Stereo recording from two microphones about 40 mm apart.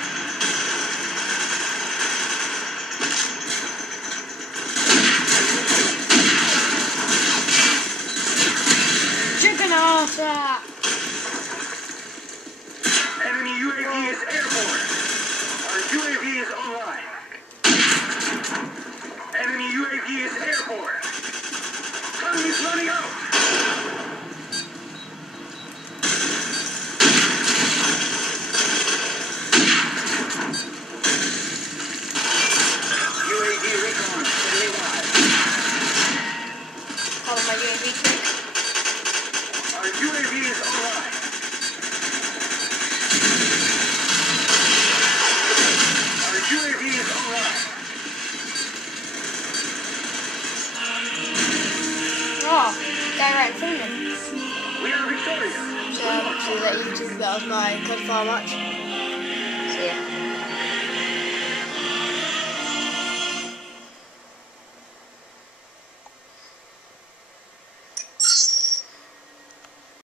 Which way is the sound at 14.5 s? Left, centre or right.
Centre.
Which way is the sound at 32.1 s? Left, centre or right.
Centre.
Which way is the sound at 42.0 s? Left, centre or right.
Centre.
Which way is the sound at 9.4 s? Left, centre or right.
Left.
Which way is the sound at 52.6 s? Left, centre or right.
Centre.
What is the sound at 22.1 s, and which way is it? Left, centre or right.
Music, centre.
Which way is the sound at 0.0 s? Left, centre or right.
Centre.